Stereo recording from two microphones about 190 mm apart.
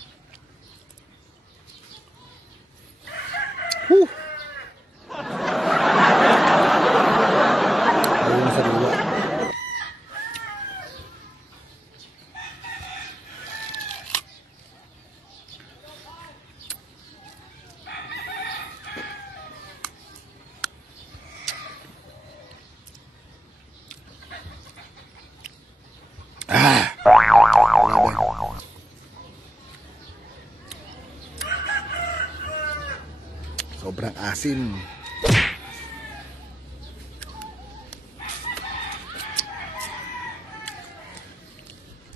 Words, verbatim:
Huh. Ayun sa dulo. Ah. Sobrang asim.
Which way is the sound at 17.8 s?
60° left (ahead or behind).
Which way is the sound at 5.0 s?
Centre (ahead or behind).